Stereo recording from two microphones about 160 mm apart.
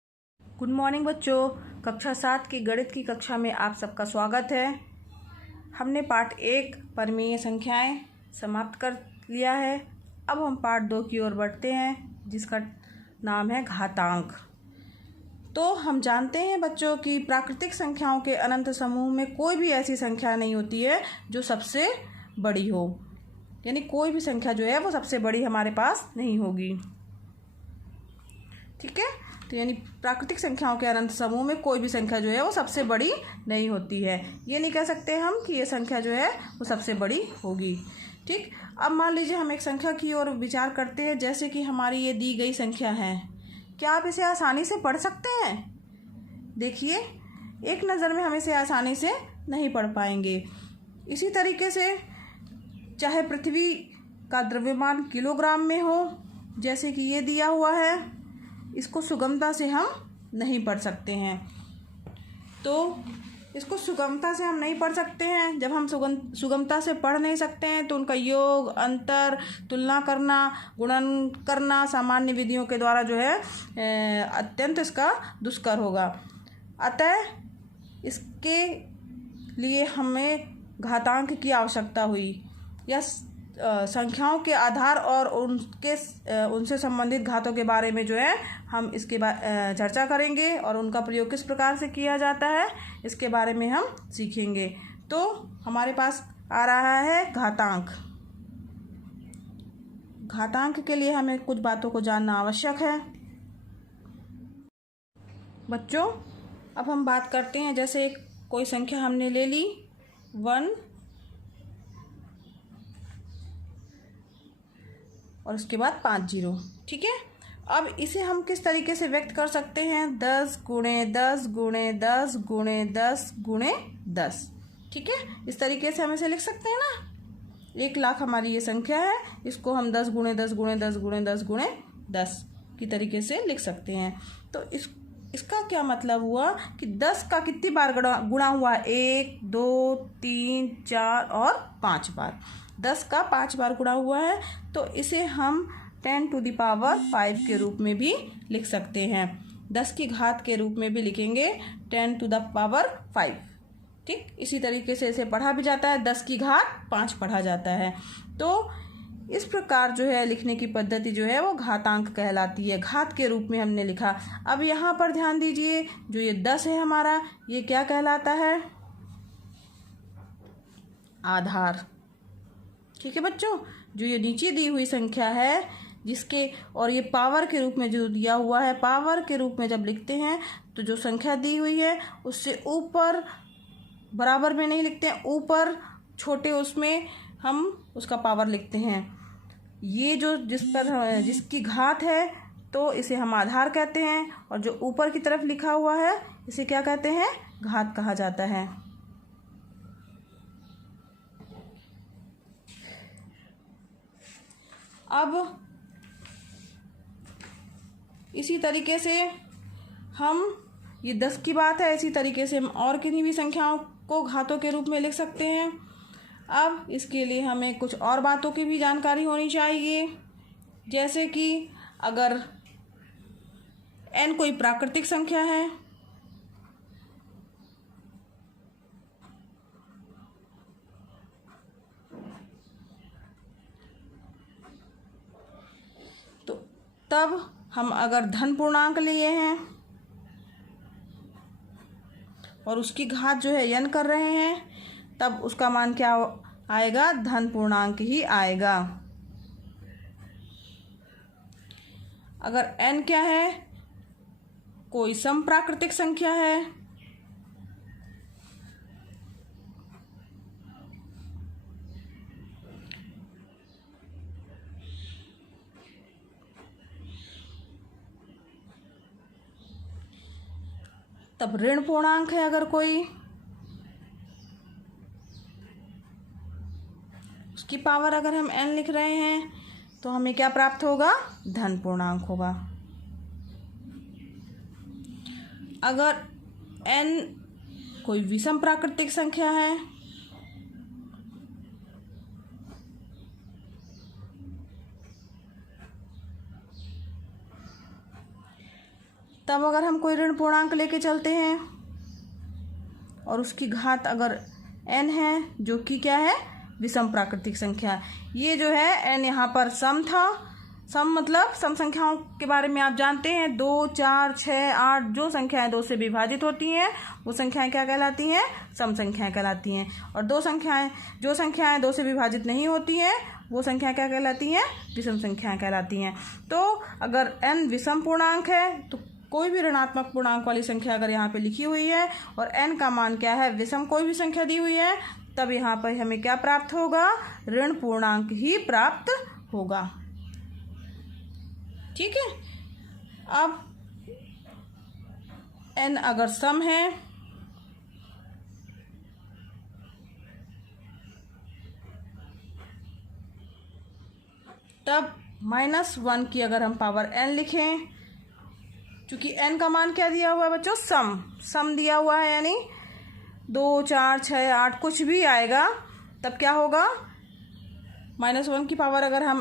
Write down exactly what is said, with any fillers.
Good morning बच्चों, कक्षा सात की गणित की कक्षा में आप सबका स्वागत है। हमने पाठ एक परिमेय संख्याएं समाप्त कर लिया है। अब हम पाठ दो की ओर बढ़ते हैं जिसका नाम है घातांक। तो हम जानते हैं बच्चों कि प्राकृतिक संख्याओं के अनंत समूह में कोई भी ऐसी संख्या नहीं होती है जो सबसे बड़ी हो, यानी कोई भी संख्या जो है वो सबसे बड़ी हमारे पास नहीं होगी। ठीक है, तो यानी प्राकृतिक संख्याओं के अनंत समूह में कोई भी संख्या जो है वो सबसे बड़ी नहीं होती है। ये नहीं कह सकते हम कि ये संख्या जो है वो सबसे बड़ी होगी। ठीक, अब मान लीजिए हम एक संख्या की ओर विचार करते हैं, जैसे कि हमारी ये दी गई संख्या है। क्या आप इसे आसानी से पढ़ सकते हैं? देखिए, एक नज़र में हम इसे आसानी से नहीं पढ़ पाएंगे। इसी तरीके से चाहे पृथ्वी का द्रव्यमान किलोग्राम में हो, जैसे कि ये दिया हुआ है, इसको सुगमता से हम नहीं पढ़ सकते हैं। तो इसको सुगमता से हम नहीं पढ़ सकते हैं। जब हम सुगम सुगमता से पढ़ नहीं सकते हैं तो उनका योग, अंतर, तुलना करना, गुणन करना सामान्य विधियों के द्वारा जो है अत्यंत इसका दुष्कर होगा। अतः इसके लिए हमें घातांक की आवश्यकता हुई, या संख्याओं के आधार और उनके उनसे संबंधित घातों के बारे में जो है हम इसके बारे चर्चा करेंगे और उनका प्रयोग किस प्रकार से किया जाता है इसके बारे में हम सीखेंगे। तो हमारे पास आ रहा है घातांक। घातांक के लिए हमें कुछ बातों को जानना आवश्यक है। बच्चों, अब हम बात करते हैं, जैसे कोई संख्या हमने ले ली वन, और उसके बाद पाँच जीरो। ठीक है, अब इसे हम किस तरीके से व्यक्त कर सकते हैं? दस गुणे दस गुणे दस गुणे दस गुणे दस। ठीक है, इस तरीके से हम इसे लिख सकते हैं ना। एक लाख हमारी ये संख्या है, इसको हम दस गुणे दस गुणे दस गुणे दस गुणे दस की तरीके से लिख सकते हैं। तो इस इसका क्या मतलब हुआ कि दस का कितनी बार गुणा हुआ? एक, दो, तीन, चार और पाँच बार। दस का पाँच बार गुणा हुआ है, तो इसे हम ten to the power five के रूप में भी लिख सकते हैं। दस की घात के रूप में भी लिखेंगे ten to the power five. ठीक, इसी तरीके से इसे पढ़ा भी जाता है, दस की घात पाँच पढ़ा जाता है। तो इस प्रकार जो है लिखने की पद्धति जो है वो घातांक कहलाती है। घात के रूप में हमने लिखा। अब यहाँ पर ध्यान दीजिए, जो ये दस है हमारा, ये क्या कहलाता है? आधार। ठीक है बच्चों, जो ये नीचे दी हुई संख्या है जिसके और ये पावर के रूप में जो दिया हुआ है, पावर के रूप में जब लिखते हैं तो जो संख्या दी हुई है उससे ऊपर बराबर में नहीं लिखते हैं, ऊपर छोटे उसमें हम उसका पावर लिखते हैं। ये जो जिस पर जिसकी घात है तो इसे हम आधार कहते हैं, और जो ऊपर की तरफ लिखा हुआ है इसे क्या कहते हैं? घात कहा जाता है। अब इसी तरीके से हम, ये दस की बात है, इसी तरीके से हम और किन्हीं भी संख्याओं को घातों के रूप में लिख सकते हैं। अब इसके लिए हमें कुछ और बातों की भी जानकारी होनी चाहिए, जैसे कि अगर n कोई प्राकृतिक संख्या है तो तब हम अगर धन पूर्णांक लिए हैं और उसकी घात जो है n कर रहे हैं, तब उसका मान क्या आएगा, धन पूर्णांक ही आएगा। अगर n क्या है, कोई समप्राकृतिक संख्या है तब ऋण पूर्णांक है, अगर कोई, उसकी पावर अगर हम n लिख रहे हैं तो हमें क्या प्राप्त होगा, धन पूर्णांक होगा। अगर n कोई विषम प्राकृतिक संख्या है तब अगर हम कोई ऋण पूर्णांक लेके चलते हैं और उसकी घात अगर n है, जो कि क्या है, विषम प्राकृतिक संख्या, ये जो है n यहाँ पर सम था। सम मतलब सम संख्याओं के बारे में आप जानते हैं, दो, चार, छः, आठ जो संख्याएं दो से विभाजित होती हैं वो संख्याएं क्या कहलाती हैं, सम संख्याएं कहलाती हैं। और दो संख्याएं जो संख्याएं दो से विभाजित नहीं होती हैं वो संख्या क्या कहलाती हैं, विषम संख्याएं कहलाती हैं। तो अगर n विषम पूर्णांक है तो कोई भी ऋणात्मक पूर्णांक वाली संख्या अगर यहाँ पे लिखी हुई है और n का मान क्या है, विषम कोई भी संख्या दी हुई है, तब यहाँ पर हमें क्या प्राप्त होगा, ऋण पूर्णांक ही प्राप्त होगा। ठीक है। अब n अगर सम है तब माइनस वन की अगर हम पावर n लिखें, क्योंकि n का मान क्या दिया हुआ है बच्चों, सम सम दिया हुआ है, यानी दो, चार, छः, आठ कुछ भी आएगा, तब क्या होगा, माइनस वन की पावर अगर हम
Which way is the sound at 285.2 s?
35° left (ahead or behind).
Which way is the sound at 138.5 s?
20° left (ahead or behind).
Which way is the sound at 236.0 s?
30° left (ahead or behind).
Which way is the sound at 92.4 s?
10° left (ahead or behind).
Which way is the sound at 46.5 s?
20° left (ahead or behind).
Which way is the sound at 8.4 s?
10° left (ahead or behind).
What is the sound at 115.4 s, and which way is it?
A woman's voice, 25° left (ahead or behind).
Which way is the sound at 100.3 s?
25° left (ahead or behind).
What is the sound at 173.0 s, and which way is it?
Speech, 25° left (ahead or behind).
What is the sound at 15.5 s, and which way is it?
A woman's voice, 25° left (ahead or behind).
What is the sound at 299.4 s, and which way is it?
A woman's voice, 25° left (ahead or behind).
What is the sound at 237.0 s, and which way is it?
A woman's voice, 25° left (ahead or behind).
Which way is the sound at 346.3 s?
25° left (ahead or behind).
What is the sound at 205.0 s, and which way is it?
A woman's voice, 35° left (ahead or behind).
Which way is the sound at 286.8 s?
35° left (ahead or behind).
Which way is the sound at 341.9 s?
30° left (ahead or behind).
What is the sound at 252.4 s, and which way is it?
Speech, 30° left (ahead or behind).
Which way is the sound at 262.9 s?
30° left (ahead or behind).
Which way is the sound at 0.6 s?
15° left (ahead or behind).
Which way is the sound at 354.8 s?
30° left (ahead or behind).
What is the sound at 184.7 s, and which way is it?
A woman's voice, 25° left (ahead or behind).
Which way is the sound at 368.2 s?
30° left (ahead or behind).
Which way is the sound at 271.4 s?
25° left (ahead or behind).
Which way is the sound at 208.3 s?
30° left (ahead or behind).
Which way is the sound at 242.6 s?
40° left (ahead or behind).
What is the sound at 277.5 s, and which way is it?
A woman's voice, 25° left (ahead or behind).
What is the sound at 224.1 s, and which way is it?
A woman's voice, 40° left (ahead or behind).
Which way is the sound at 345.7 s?
25° left (ahead or behind).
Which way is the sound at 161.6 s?
20° left (ahead or behind).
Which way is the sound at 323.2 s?
20° left (ahead or behind).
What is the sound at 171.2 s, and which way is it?
Speech, 25° left (ahead or behind).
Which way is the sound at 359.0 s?
30° left (ahead or behind).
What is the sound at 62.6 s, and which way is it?
A woman's voice, 30° left (ahead or behind).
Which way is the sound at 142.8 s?
20° left (ahead or behind).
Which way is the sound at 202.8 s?
25° left (ahead or behind).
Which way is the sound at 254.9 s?
30° left (ahead or behind).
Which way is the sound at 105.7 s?
20° left (ahead or behind).